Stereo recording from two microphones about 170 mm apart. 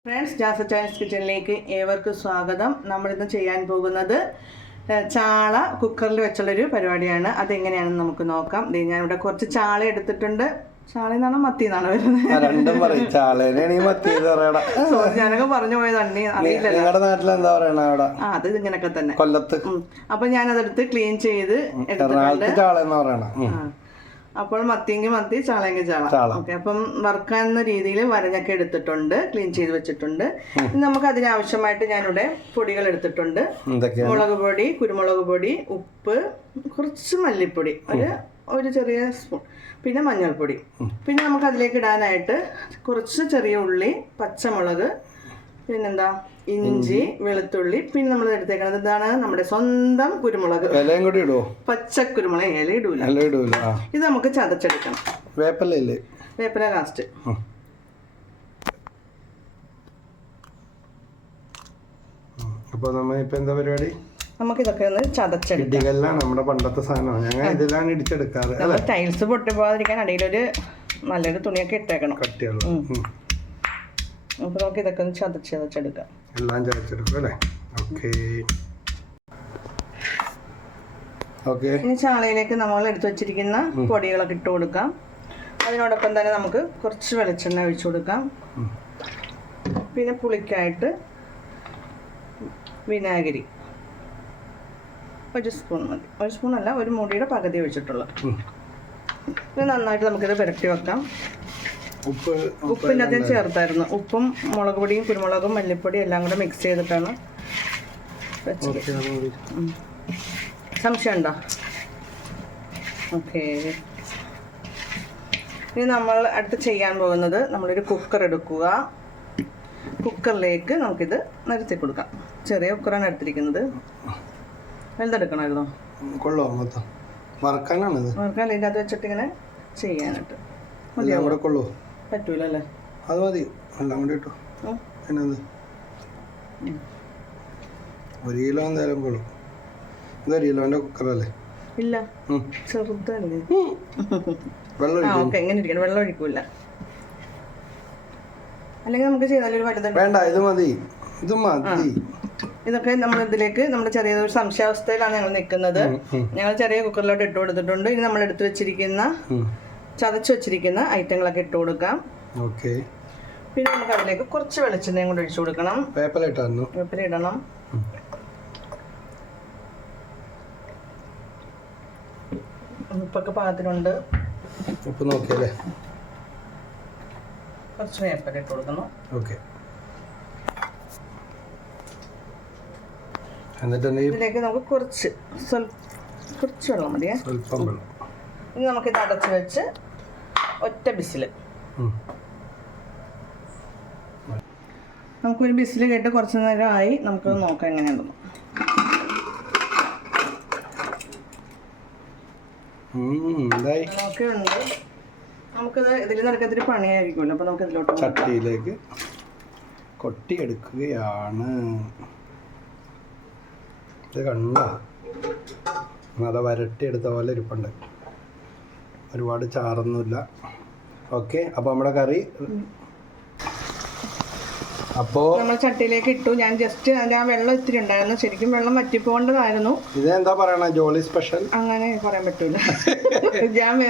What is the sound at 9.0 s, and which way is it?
Speech, 20° left (ahead or behind).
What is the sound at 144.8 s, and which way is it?
Speech, 20° left (ahead or behind).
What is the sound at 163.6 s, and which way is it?
Speech, 10° left (ahead or behind).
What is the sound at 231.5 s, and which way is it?
Speech, 45° right (ahead or behind).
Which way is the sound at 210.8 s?
5° left (ahead or behind).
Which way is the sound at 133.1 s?
25° left (ahead or behind).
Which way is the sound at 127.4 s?
25° left (ahead or behind).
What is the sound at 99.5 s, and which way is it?
A man's voice, 10° right (ahead or behind).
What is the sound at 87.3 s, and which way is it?
Speech, 20° left (ahead or behind).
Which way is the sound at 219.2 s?
10° left (ahead or behind).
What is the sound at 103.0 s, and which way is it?
Speech, 10° left (ahead or behind).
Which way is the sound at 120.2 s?
15° left (ahead or behind).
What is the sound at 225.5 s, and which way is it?
Speech, 50° right (ahead or behind).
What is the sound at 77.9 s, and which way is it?
Speech, 10° left (ahead or behind).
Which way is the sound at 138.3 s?
20° left (ahead or behind).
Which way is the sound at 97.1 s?
15° left (ahead or behind).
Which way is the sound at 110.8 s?
10° left (ahead or behind).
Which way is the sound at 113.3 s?
10° left (ahead or behind).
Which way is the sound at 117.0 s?
15° left (ahead or behind).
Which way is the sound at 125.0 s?
20° left (ahead or behind).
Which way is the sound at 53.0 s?
10° left (ahead or behind).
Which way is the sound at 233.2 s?
50° right (ahead or behind).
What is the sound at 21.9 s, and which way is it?
A man's voice, 10° left (ahead or behind).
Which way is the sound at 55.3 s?
15° left (ahead or behind).